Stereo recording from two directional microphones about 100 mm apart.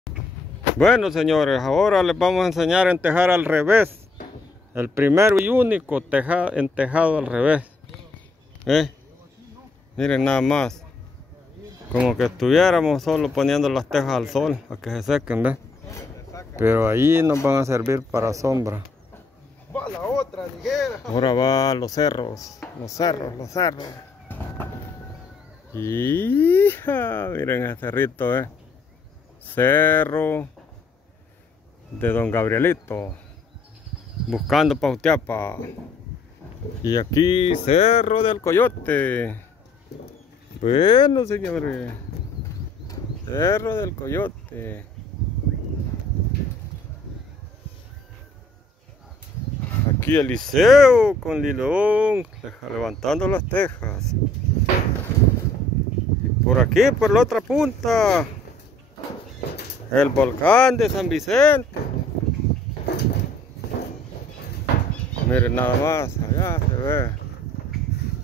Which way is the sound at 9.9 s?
10° left (ahead or behind).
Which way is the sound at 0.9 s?
5° right (ahead or behind).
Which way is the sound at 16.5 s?
25° right (ahead or behind).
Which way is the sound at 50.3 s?
5° left (ahead or behind).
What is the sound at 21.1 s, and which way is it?
Speech, 50° left (ahead or behind).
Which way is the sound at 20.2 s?
Centre (ahead or behind).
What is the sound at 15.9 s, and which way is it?
Vehicle, 30° left (ahead or behind).